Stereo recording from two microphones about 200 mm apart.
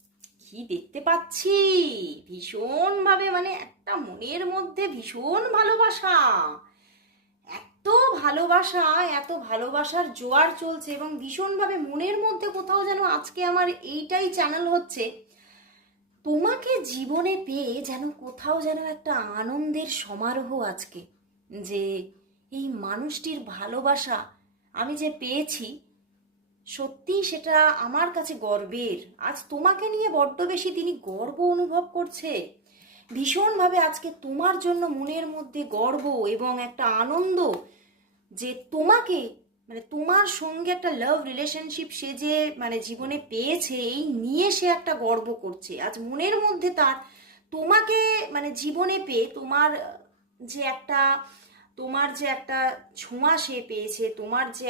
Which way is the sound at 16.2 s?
45° right (ahead or behind).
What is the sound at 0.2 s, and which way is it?
Speech, 35° right (ahead or behind).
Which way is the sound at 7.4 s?
55° right (ahead or behind).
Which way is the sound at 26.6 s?
45° right (ahead or behind).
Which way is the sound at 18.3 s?
45° right (ahead or behind).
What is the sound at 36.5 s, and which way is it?
A child's voice, 40° right (ahead or behind).